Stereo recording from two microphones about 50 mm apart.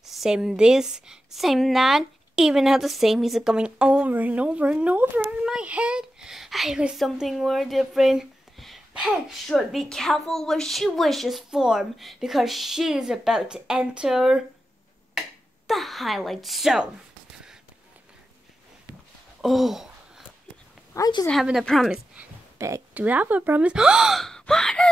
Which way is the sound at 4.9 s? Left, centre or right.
Right.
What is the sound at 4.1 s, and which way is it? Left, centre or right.
Speech, right.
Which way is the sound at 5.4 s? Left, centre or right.
Centre.